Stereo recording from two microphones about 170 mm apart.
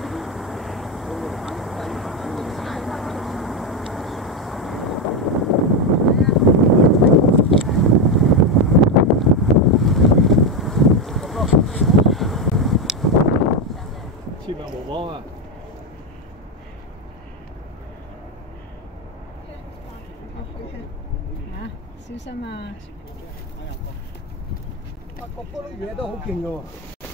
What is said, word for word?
气氛火爆啊！啊，小心啊！啊，個個都嘢都好勁㗎喎。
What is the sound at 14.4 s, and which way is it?
Speech, 25° right (ahead or behind).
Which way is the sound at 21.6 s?
90° left.